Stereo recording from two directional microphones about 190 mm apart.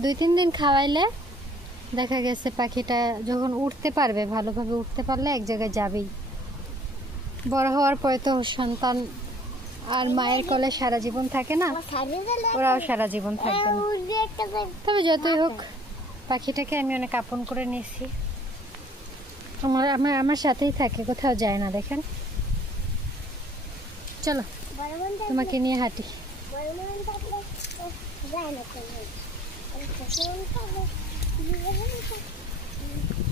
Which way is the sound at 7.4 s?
15° right (ahead or behind).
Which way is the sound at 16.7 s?
10° right (ahead or behind).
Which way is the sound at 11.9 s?
30° left (ahead or behind).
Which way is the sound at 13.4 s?
30° left (ahead or behind).